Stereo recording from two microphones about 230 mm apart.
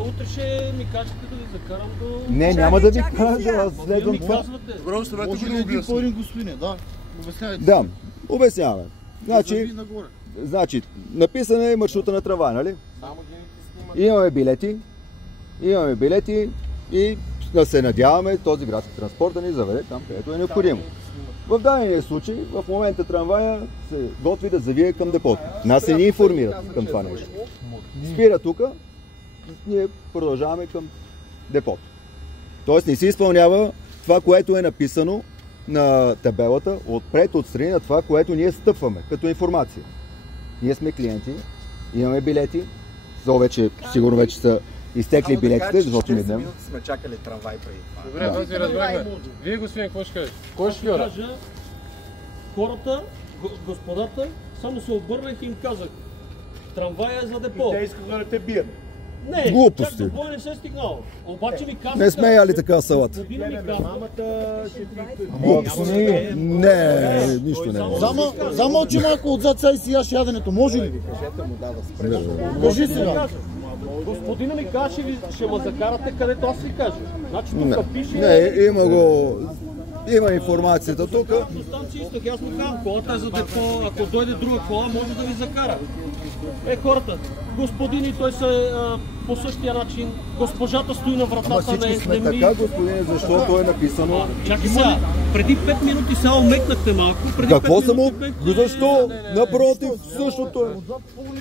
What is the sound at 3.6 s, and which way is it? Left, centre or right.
Speech, left.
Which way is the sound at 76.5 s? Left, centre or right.
Left.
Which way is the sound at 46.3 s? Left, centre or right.
Centre.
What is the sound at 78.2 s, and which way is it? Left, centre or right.
Speech, left.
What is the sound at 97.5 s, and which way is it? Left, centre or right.
Speech, left.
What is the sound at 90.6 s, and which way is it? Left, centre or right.
Speech, left.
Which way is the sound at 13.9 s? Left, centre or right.
Left.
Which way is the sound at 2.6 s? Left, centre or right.
Left.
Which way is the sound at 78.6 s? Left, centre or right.
Left.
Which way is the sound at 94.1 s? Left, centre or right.
Left.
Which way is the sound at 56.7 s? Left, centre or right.
Left.